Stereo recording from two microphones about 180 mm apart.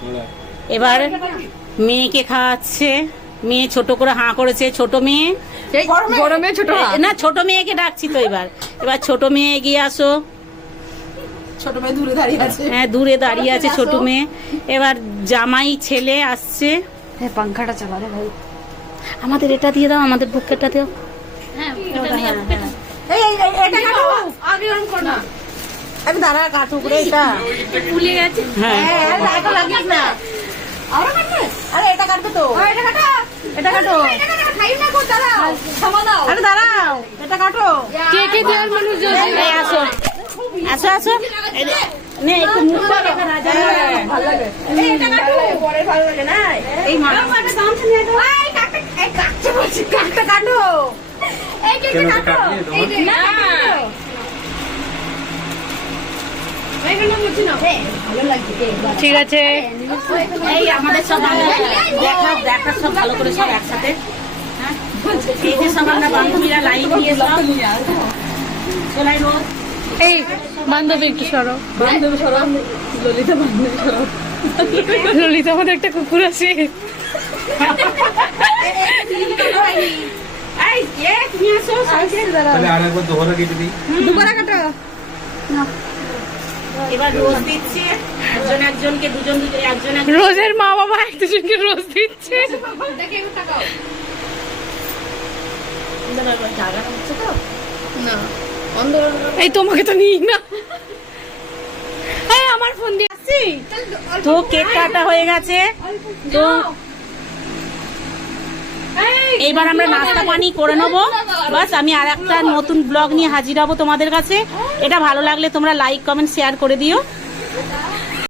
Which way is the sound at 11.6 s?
20° left (ahead or behind).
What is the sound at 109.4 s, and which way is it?
A woman's voice, 5° right (ahead or behind).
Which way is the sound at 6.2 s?
5° right (ahead or behind).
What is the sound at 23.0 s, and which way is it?
A woman's voice, 20° left (ahead or behind).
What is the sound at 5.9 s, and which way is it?
A woman's voice, 20° left (ahead or behind).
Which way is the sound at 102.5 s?
15° left (ahead or behind).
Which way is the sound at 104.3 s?
5° right (ahead or behind).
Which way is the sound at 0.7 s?
5° left (ahead or behind).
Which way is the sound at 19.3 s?
10° left (ahead or behind).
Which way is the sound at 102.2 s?
Centre (ahead or behind).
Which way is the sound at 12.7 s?
5° left (ahead or behind).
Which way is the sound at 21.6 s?
Centre (ahead or behind).